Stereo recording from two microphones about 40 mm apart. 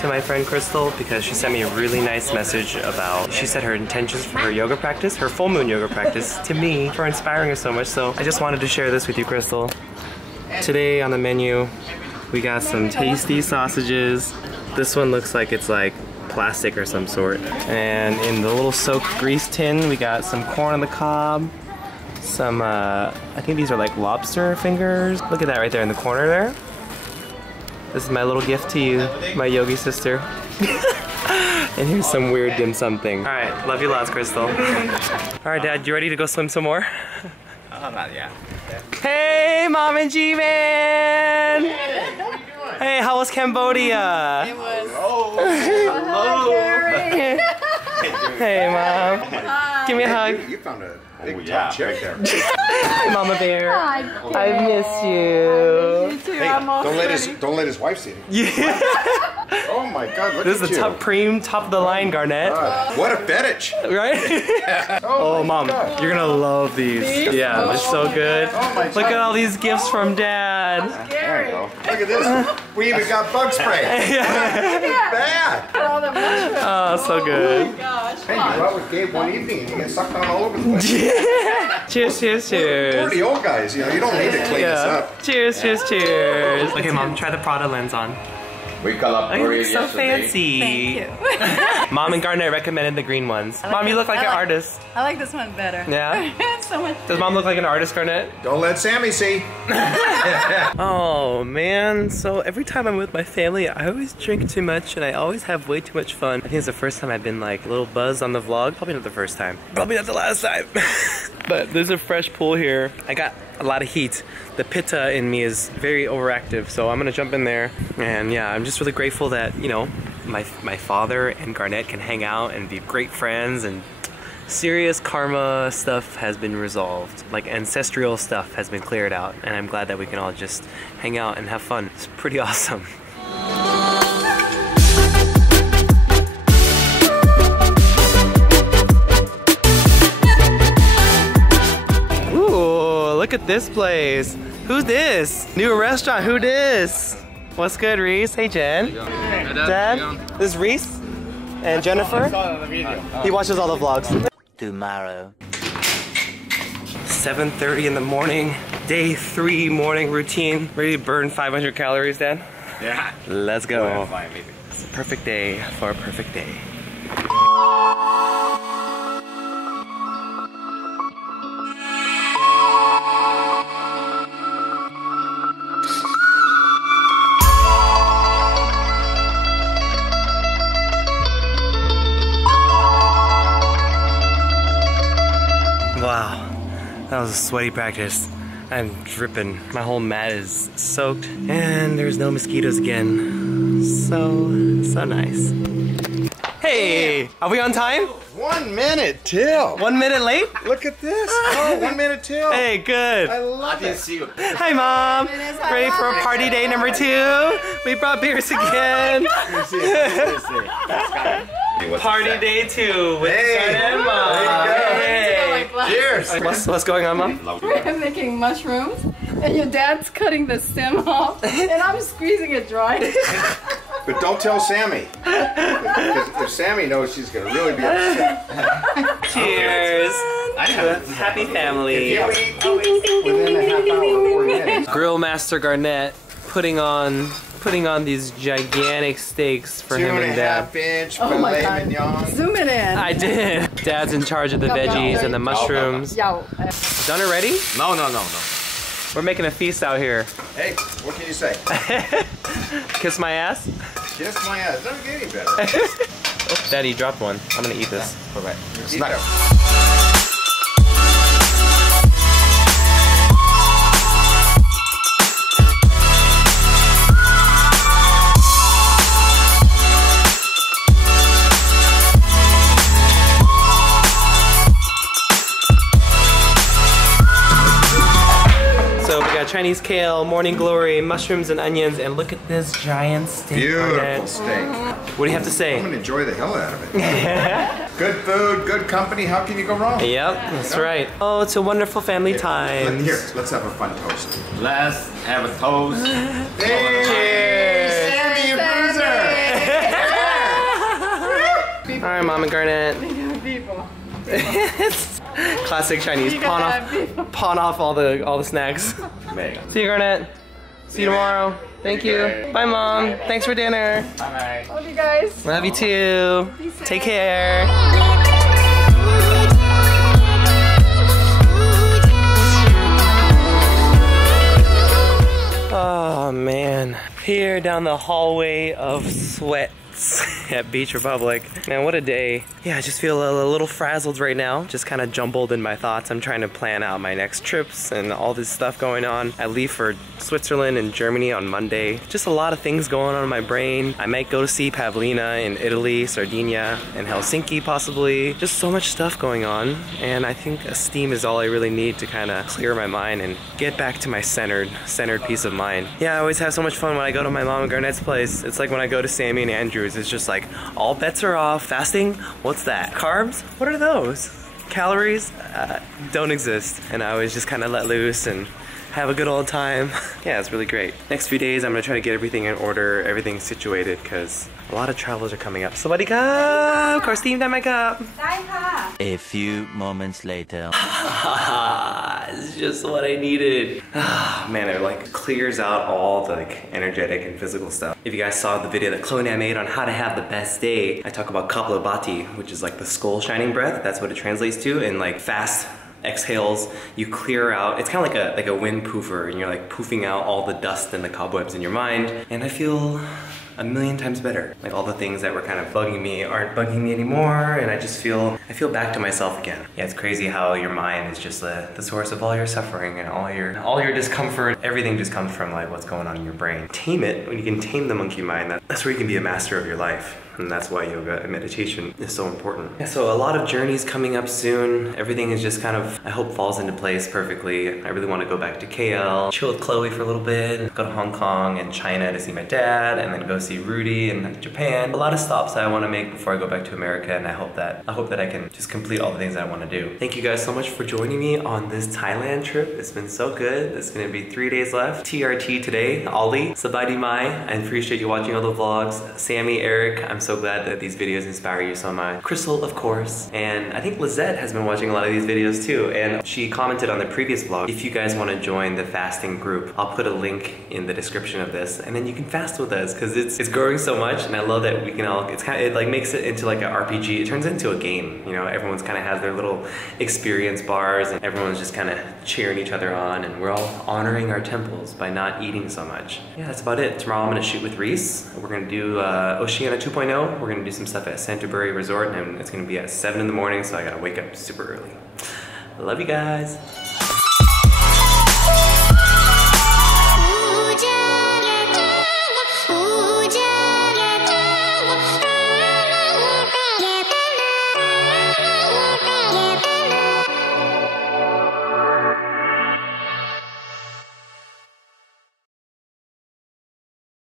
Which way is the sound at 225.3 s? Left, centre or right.
Centre.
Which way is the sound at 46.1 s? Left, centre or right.
Centre.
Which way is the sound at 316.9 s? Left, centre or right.
Centre.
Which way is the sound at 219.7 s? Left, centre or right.
Right.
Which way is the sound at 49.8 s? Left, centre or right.
Centre.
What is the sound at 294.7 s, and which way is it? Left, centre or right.
A man's voice, right.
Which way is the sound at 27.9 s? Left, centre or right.
Centre.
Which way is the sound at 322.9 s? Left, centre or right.
Centre.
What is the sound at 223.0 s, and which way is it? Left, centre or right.
Speech, centre.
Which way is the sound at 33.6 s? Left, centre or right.
Centre.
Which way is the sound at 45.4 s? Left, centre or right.
Centre.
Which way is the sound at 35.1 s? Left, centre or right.
Centre.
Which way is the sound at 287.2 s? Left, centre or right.
Centre.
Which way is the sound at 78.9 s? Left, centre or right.
Left.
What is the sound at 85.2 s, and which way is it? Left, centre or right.
Speech, centre.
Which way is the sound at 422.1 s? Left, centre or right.
Centre.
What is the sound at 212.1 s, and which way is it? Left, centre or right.
A man's voice, centre.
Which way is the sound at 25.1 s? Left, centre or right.
Centre.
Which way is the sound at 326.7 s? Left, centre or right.
Right.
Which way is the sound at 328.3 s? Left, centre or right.
Centre.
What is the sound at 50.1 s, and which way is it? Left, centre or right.
Speech, centre.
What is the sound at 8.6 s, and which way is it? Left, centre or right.
Speech, centre.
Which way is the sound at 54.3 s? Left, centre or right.
Left.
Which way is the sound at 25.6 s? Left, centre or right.
Centre.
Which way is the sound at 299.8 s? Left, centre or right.
Centre.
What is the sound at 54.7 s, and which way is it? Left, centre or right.
Music, left.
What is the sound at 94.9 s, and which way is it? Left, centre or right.
Speech, centre.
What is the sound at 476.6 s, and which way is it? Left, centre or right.
Speech, centre.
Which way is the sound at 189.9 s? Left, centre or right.
Centre.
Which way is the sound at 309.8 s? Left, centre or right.
Left.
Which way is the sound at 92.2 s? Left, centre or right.
Left.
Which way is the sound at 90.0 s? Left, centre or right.
Left.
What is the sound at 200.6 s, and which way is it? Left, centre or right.
A man's voice, centre.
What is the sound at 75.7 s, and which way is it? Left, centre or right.
Speech, centre.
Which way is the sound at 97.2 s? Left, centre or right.
Centre.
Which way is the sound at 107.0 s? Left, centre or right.
Right.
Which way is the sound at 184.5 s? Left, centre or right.
Centre.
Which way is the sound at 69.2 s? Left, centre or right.
Centre.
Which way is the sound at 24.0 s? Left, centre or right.
Centre.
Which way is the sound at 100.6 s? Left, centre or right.
Centre.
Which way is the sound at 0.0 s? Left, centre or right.
Centre.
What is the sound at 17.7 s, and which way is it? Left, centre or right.
Speech, centre.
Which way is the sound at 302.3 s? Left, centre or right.
Centre.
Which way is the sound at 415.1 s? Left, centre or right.
Centre.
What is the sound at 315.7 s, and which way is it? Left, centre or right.
Speech, centre.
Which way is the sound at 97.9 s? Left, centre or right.
Left.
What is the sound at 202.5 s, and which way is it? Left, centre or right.
Speech, centre.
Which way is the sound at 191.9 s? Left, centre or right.
Right.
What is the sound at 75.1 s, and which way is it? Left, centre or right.
Speech, centre.